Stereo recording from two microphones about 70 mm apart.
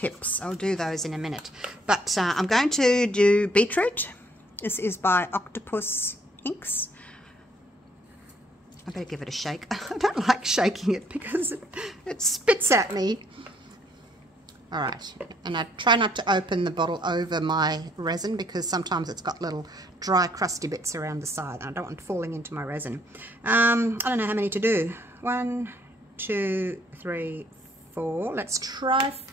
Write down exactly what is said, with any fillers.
tips. I'll do those in a minute. But uh, I'm going to do beetroot. This is by Octopus Inks. I better give it a shake. I don't like shaking it because it, it spits at me. All right, and I try not to open the bottle over my resin because sometimes it's got little dry, crusty bits around the side. And I don't want it falling into my resin. Um, I don't know how many to do. One, two, three, four. Let's try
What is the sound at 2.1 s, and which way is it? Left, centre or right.
Speech, centre.